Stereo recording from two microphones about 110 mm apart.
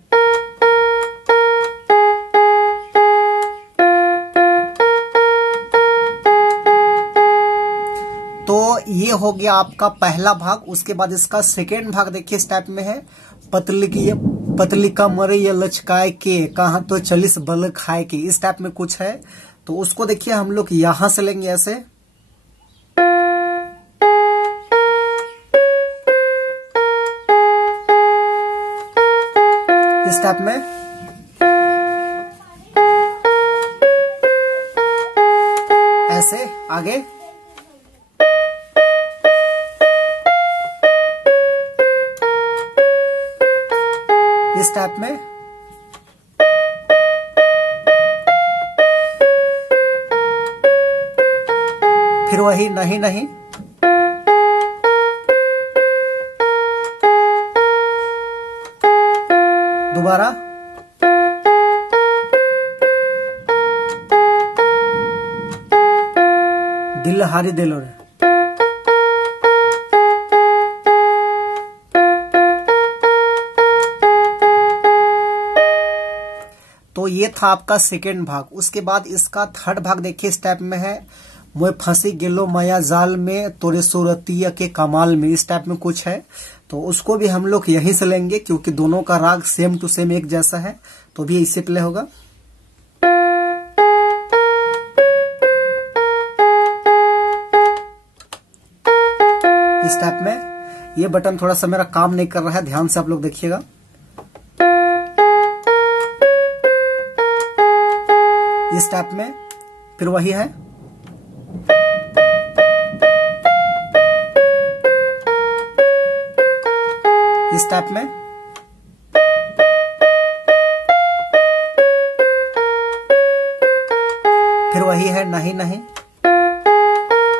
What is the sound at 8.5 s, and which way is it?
Speech, 25° right (ahead or behind).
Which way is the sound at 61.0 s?
35° left (ahead or behind).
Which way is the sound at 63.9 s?
30° left (ahead or behind).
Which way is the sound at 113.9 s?
30° left (ahead or behind).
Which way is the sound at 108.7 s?
25° right (ahead or behind).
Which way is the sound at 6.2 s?
30° left (ahead or behind).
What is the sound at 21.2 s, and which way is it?
A woman's voice, 25° right (ahead or behind).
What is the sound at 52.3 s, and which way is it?
Speech, 20° right (ahead or behind).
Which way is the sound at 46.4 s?
30° left (ahead or behind).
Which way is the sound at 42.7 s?
35° left (ahead or behind).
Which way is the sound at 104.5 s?
30° left (ahead or behind).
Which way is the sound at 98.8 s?
30° left (ahead or behind).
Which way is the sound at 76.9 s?
20° right (ahead or behind).